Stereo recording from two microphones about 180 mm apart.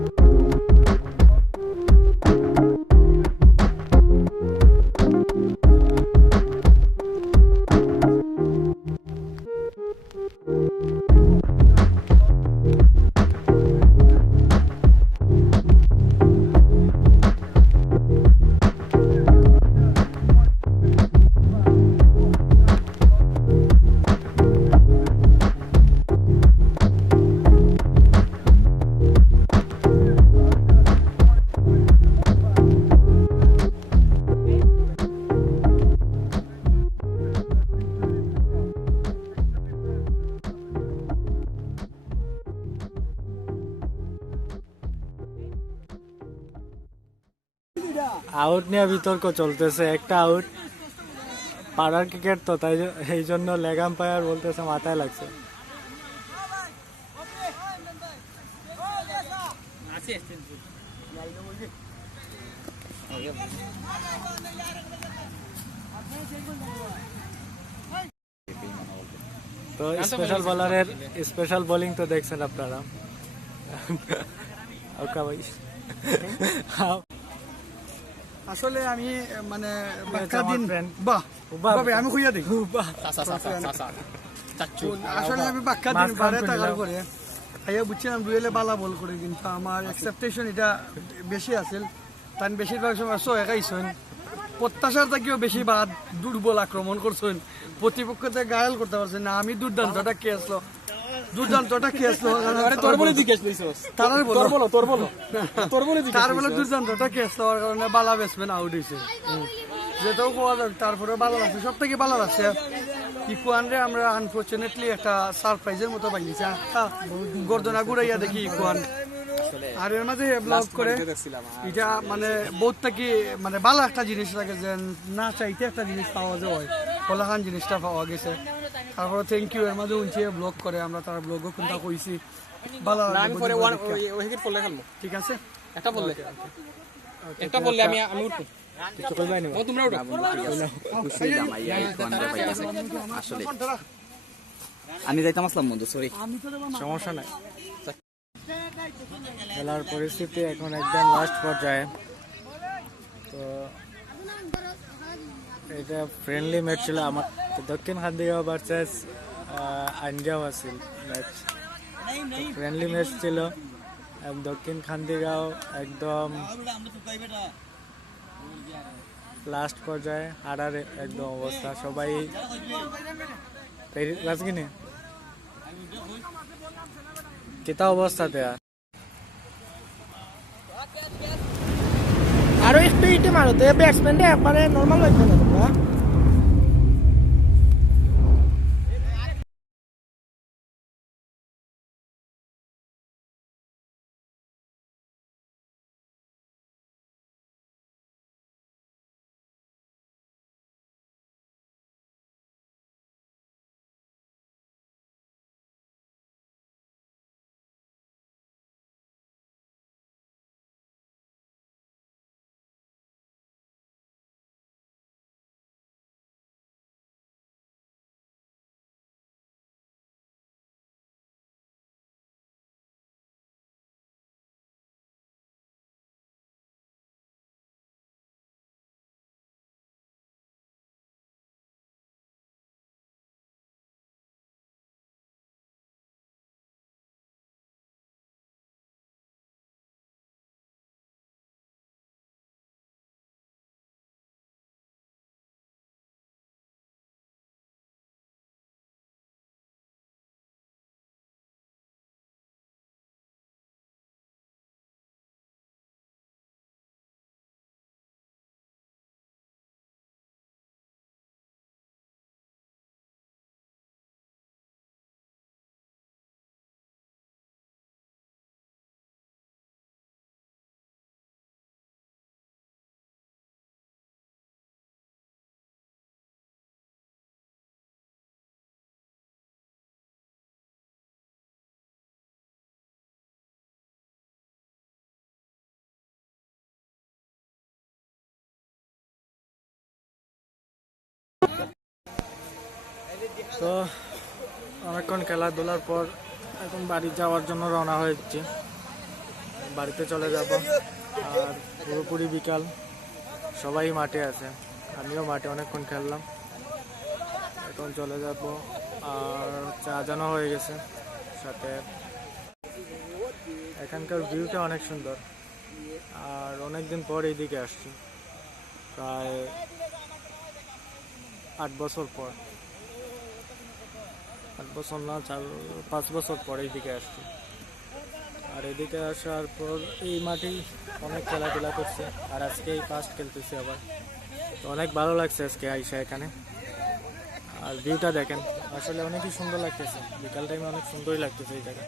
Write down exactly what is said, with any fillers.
Out নিয়ে বিতর্ক চলতেছে, একটা আউট পাড়ার ক্রিকেট তো তাই এই জন্য লেগ আম্পায়ার বলতেছে মাথায় লাগছে। তো স্পেশাল বোলারের স্পেশাল বোলিং তো দেখছেন আপনারা। আসলে আমি মানে বাহ আমি খুঁজে দিই আসলে আমি বাক্কা দিন বারে টাকার উপরে খাইয়া বুঝছিলাম রুয়েলে বালা বল করে, কিন্তু আমার এক্সপেকটেশন এটা বেশি আছিল। তাই বেশিরভাগ সময় শো একাইছেন প্রত্যাশার থেকেও বেশি বাদ দুর্বল আক্রমণ করছেন, প্রতিপক্ষকে ঘায়াল করতে পারছেন না। আমি দুর্দান্তটা কে আসলো দুর্দান্তটা কে আসলো তার বলে দুর্দান্তটা কে আসলো হওয়ার কারণে বালা ব্যাটসম্যান আউট হয়েছে, যেটাও পাওয়া যাবে। তারপরে ভালো লাগছে, সব থেকে ভালো লাগছে ইকুয়ানরে আমরা আনফর্চুনেটলি একটা সারপ্রাইজের মতো পাইছি, গর্দনা ঘুরাইয়া দেখি ইকুয়ান আর এর মাঝে ব্লক করে। এটা মানে বহুত থেকে মানে ভালো একটা জিনিস লাগে যে না চাইতে একটা জিনিস পাওয়া যায়, কলাখান জিনিসটা পাওয়া গেছে। তারপরে থ্যাংক ইউ এর মাঝে উঞ্চিয়ে ব্লগ করে আমরা তার ব্লগও কোনটা কইছি ভালো ঠিক আছে। একটা বললে একটা বললে আমি আমি উঠবো তোমরা উঠো আসলে আমি যাইতাম আসলাম বন্ধু সরি সমস্যা নাই। খেলার পরিস্থিতি এখন একদম লাস্ট পর্যায়ে, তো এটা ফ্রেন্ডলি ম্যাচ ছিল আমার দক্ষিণ খান্দিগাঁও ভার্সেস আঞ্জাও আছিল ম্যাচ, ফ্রেন্ডলি ম্যাচ ছিল। দক্ষিণ খান্দিগাঁও একদম লাস্ট পর্যায়ে হারার একদম অবস্থা, সবাই রাজগিনি কিতা অবস্থা দেয়া আরো একটু ইটে মারতে ব্যাটসম্যানটা একবারে নর্মাল হইতে না। তো অনেকক্ষণ খেলাধুলার পর এখন বাড়ি যাওয়ার জন্য রওনা হয়েছে, বাড়িতে চলে যাব। আর পুরোপুরি বিকাল, সবাই মাঠে আছে, আমিও মাঠে অনেকক্ষণ খেললাম, এখন চলে যাব। আর চা জানো হয়ে গেছে সাথে। এখানকার ভিউটা অনেক সুন্দর, আর অনেকদিন পর এইদিকে আসছি, প্রায় আট বছর পর, আট বছর না চার পাঁচ বছর পর এইদিকে আসছি। আর এদিকে আসার পর এই মাঠেই অনেক খেলাধুলা করছে, আর আজকে এই ফার্স্ট খেলতেছি আবার, তো অনেক ভালো লাগছে আজকে আইসা এখানে। আর ভিউটা দেখেন, আসলে অনেকই সুন্দর লাগতেছে, বিকাল টাইমে অনেক সুন্দরই লাগতেছে এই জায়গা।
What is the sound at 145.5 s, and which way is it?
Speech, 65° left (ahead or behind).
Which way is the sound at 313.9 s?
5° right (ahead or behind).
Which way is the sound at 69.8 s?
5° right (ahead or behind).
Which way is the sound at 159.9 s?
Centre (ahead or behind).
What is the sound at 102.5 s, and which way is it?
Speech, 20° right (ahead or behind).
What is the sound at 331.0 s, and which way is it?
Speech, centre (ahead or behind).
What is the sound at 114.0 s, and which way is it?
Speech, 10° left (ahead or behind).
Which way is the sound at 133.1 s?
20° right (ahead or behind).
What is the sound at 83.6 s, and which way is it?
Speech, 5° left (ahead or behind).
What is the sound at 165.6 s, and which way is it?
Speech, 10° right (ahead or behind).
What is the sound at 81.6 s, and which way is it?
A man's voice, 15° right (ahead or behind).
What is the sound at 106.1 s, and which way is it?
Speech, 5° left (ahead or behind).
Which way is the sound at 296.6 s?
5° right (ahead or behind).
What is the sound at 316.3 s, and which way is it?
Speech, 5° right (ahead or behind).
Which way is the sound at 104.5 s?
20° right (ahead or behind).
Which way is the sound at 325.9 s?
10° left (ahead or behind).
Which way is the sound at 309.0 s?
5° right (ahead or behind).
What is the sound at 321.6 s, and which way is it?
Speech, 5° right (ahead or behind).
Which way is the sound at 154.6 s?
60° left (ahead or behind).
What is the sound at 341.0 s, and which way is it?
Speech, centre (ahead or behind).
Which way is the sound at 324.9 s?
Centre (ahead or behind).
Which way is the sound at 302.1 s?
25° right (ahead or behind).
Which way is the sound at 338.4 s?
35° left (ahead or behind).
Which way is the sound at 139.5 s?
55° right (ahead or behind).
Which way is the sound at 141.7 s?
60° right (ahead or behind).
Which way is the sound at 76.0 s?
15° right (ahead or behind).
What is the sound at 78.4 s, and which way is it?
Speech, 15° right (ahead or behind).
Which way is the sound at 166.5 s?
40° right (ahead or behind).